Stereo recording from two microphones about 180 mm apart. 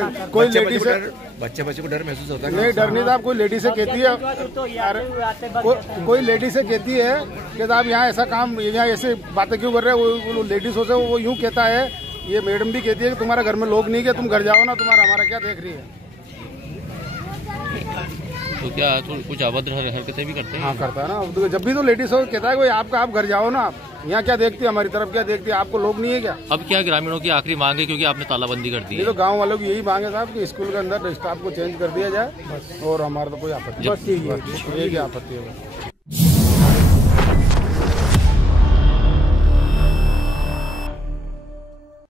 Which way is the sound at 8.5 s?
30° right (ahead or behind).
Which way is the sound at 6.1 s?
30° right (ahead or behind).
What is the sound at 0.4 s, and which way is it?
A man's voice, 90° right.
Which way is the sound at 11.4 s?
10° right (ahead or behind).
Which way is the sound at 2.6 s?
10° right (ahead or behind).